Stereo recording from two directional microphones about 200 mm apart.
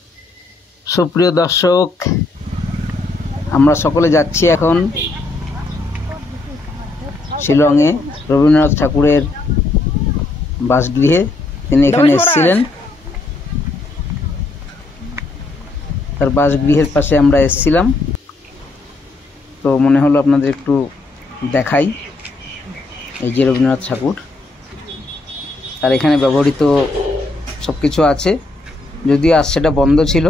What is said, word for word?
সুপ্রিয় দর্শক, আমরা সকলে যাচ্ছি এখন শিলংয়ে রবীন্দ্রনাথ ঠাকুরের বাসগৃহে। তিনি এখানে এসেছিলেন, তার বাসগৃহের পাশে আমরা এসেছিলাম। তো মনে হলো আপনাদের একটু দেখাই। এই যে রবীন্দ্রনাথ ঠাকুর, আর এখানে ব্যবহৃত সব কিছু আছে, যদিও আজ সেটা বন্ধ ছিল।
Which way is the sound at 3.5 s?
10° left (ahead or behind).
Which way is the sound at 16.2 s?
10° left (ahead or behind).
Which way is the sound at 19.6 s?
5° left (ahead or behind).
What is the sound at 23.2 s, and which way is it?
Speech, 5° left (ahead or behind).